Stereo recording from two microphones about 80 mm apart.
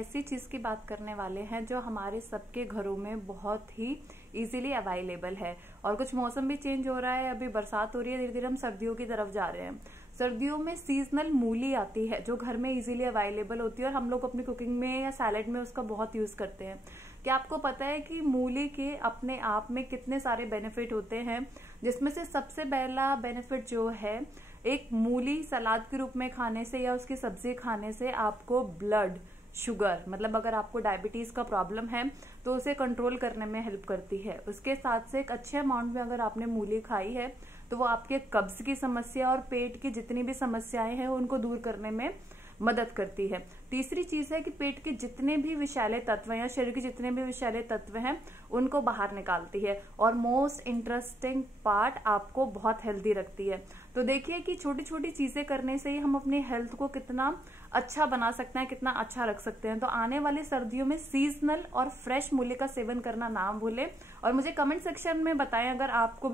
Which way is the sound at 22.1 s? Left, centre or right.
Right.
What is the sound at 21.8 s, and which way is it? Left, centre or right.
A woman's voice, right.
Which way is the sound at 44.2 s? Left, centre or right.
Right.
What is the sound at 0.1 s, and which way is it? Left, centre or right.
A woman's voice, right.